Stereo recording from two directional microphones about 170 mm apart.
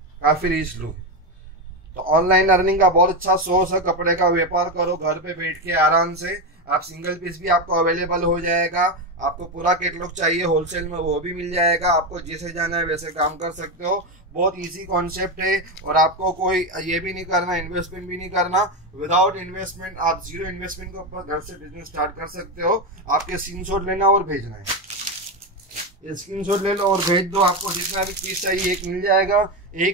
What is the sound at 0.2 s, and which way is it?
Speech, 60° right (ahead or behind).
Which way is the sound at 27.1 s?
30° right (ahead or behind).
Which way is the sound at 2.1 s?
60° right (ahead or behind).